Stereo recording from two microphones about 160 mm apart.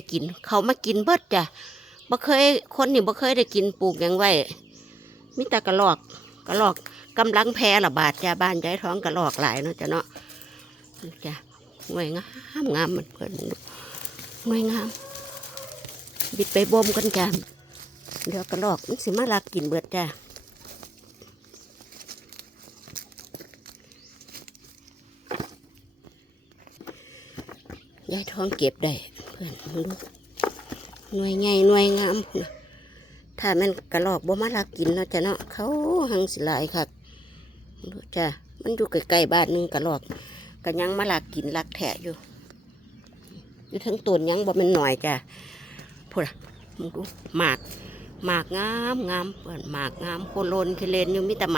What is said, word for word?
กินเขามากินเบิดจ้ะบ่เคยคนนี่บ่เคยได้กินปลูกอย่างไว้มิแต่กระรอกกระรอกกำลังแพร่ระบาดจ้ะบ้านยายท้องกระรอกหลายเนาะจ้ะเนาะจ้ะหน่วยงามงามมันเพิ่นหน่วยงามบิดไปบ่มกันจ้ะเดี๋ยวกระรอกมันสิมาลักกินเบิดจ้ะยายท้องเก็บได้เพื่อนดูหน่วยใหญ่หน่วยงามนะถ้ามันกระรอกบ่มาลักกินเนาะจ้ะเนาะเขาหังสิหลายค่ะดูจ้ะมันอยู่ใกล้ๆบ้านนึงกระรอกก็ยังมาลักกินลักแทะอยู่อยู่ทั้งต้นยังบ่เป็นหน่อยจ้ะพูดมึงดูหมากหมากงามงามเพื่อนหมากงามโคโลนเคเลนอยู่มิตร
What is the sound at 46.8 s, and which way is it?
Speech, centre (ahead or behind).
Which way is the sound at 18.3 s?
20° left (ahead or behind).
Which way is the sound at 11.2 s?
10° right (ahead or behind).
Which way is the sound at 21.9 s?
65° right (ahead or behind).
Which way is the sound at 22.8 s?
70° right (ahead or behind).